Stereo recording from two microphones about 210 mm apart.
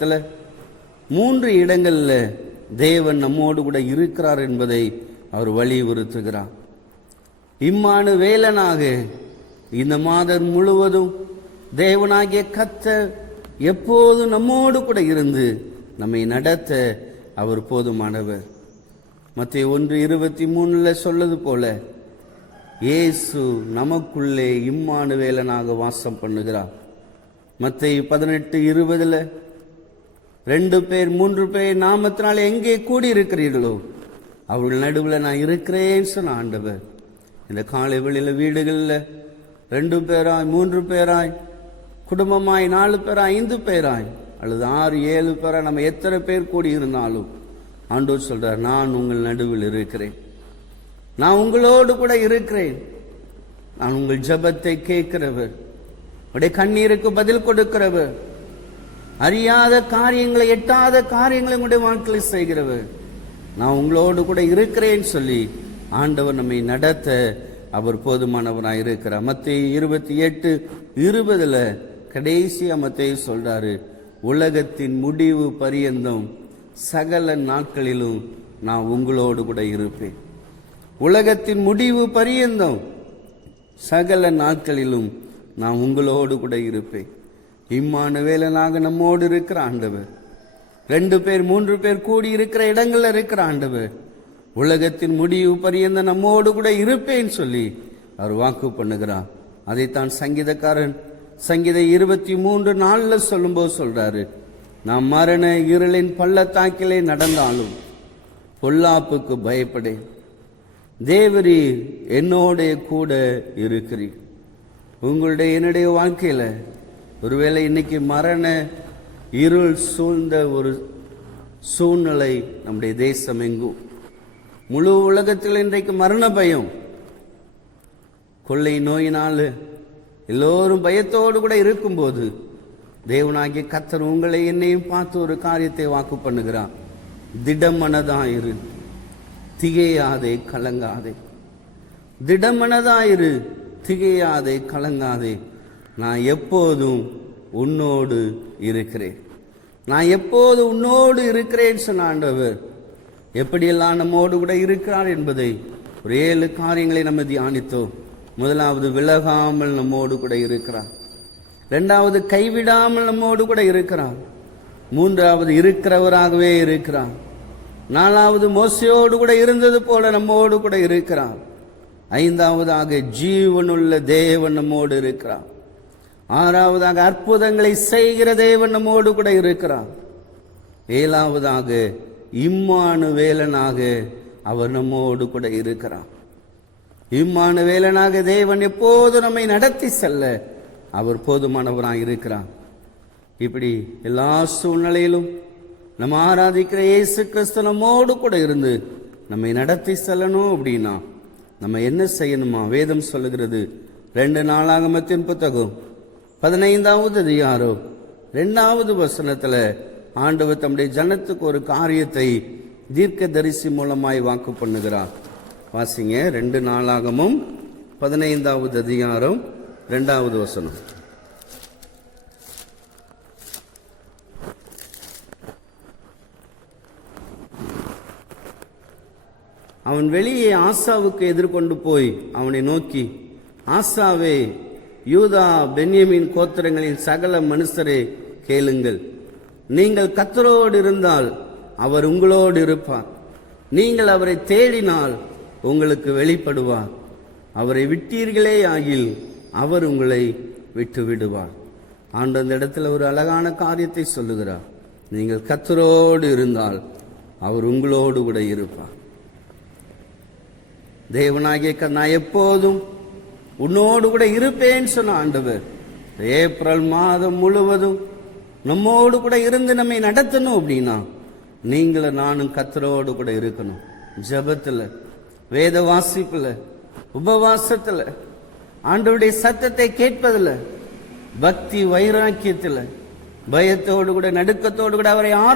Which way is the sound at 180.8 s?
55° left (ahead or behind).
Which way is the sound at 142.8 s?
55° left (ahead or behind).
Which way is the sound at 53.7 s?
55° left (ahead or behind).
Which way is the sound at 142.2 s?
55° left (ahead or behind).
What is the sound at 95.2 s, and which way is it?
A man's voice, 55° left (ahead or behind).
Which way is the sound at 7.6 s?
55° left (ahead or behind).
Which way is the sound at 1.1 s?
55° left (ahead or behind).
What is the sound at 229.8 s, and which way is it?
A man's voice, 55° left (ahead or behind).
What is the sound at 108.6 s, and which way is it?
A man's voice, 55° left (ahead or behind).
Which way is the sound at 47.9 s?
55° left (ahead or behind).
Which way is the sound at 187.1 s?
55° left (ahead or behind).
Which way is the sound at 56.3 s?
55° left (ahead or behind).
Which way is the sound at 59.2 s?
55° left (ahead or behind).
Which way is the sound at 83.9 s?
55° left (ahead or behind).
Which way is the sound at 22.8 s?
55° left (ahead or behind).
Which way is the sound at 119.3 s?
55° left (ahead or behind).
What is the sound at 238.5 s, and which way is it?
A man's voice, 55° left (ahead or behind).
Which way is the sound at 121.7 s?
55° left (ahead or behind).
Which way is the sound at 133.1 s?
55° left (ahead or behind).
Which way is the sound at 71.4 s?
55° left (ahead or behind).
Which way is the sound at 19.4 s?
55° left (ahead or behind).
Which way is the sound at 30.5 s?
55° left (ahead or behind).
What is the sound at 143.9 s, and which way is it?
A man's voice, 55° left (ahead or behind).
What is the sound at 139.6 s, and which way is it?
Mantra, 55° left (ahead or behind).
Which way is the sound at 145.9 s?
55° left (ahead or behind).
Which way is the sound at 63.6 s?
55° left (ahead or behind).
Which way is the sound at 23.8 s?
55° left (ahead or behind).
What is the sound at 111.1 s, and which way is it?
A man's voice, 55° left (ahead or behind).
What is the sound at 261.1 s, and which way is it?
A man's voice, 55° left (ahead or behind).